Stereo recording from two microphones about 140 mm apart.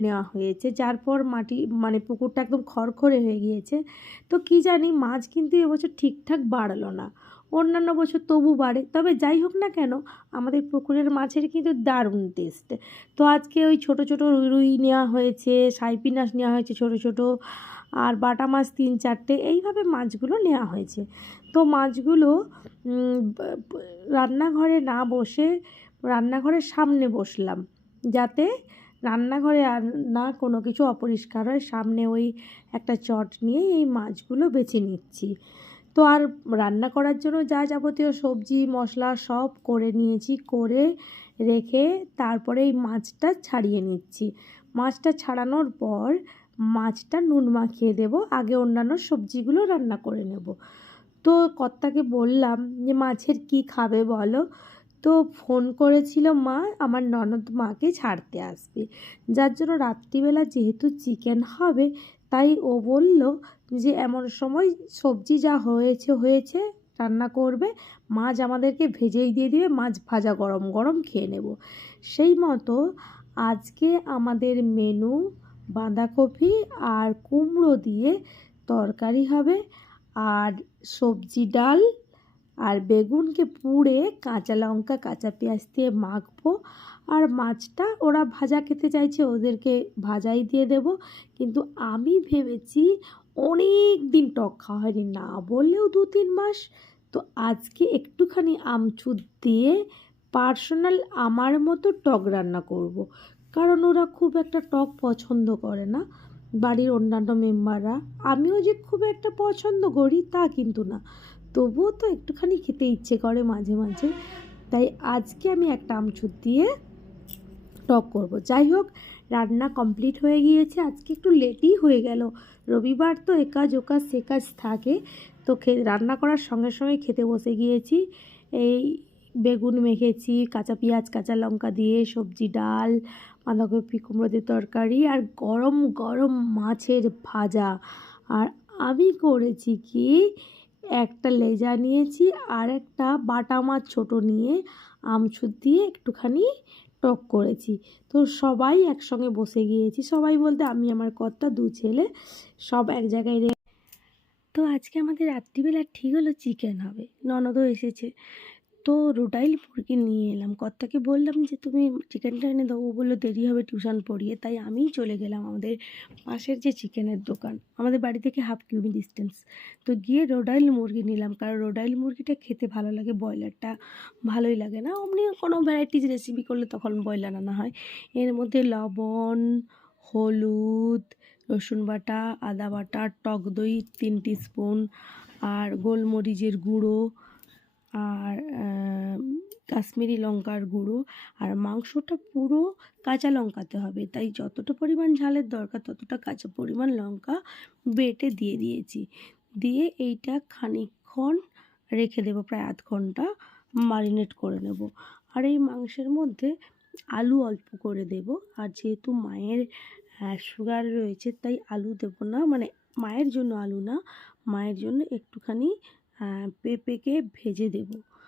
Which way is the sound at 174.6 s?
10° left (ahead or behind).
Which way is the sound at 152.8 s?
30° left (ahead or behind).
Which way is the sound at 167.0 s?
15° left (ahead or behind).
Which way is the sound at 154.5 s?
10° left (ahead or behind).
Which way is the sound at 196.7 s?
5° left (ahead or behind).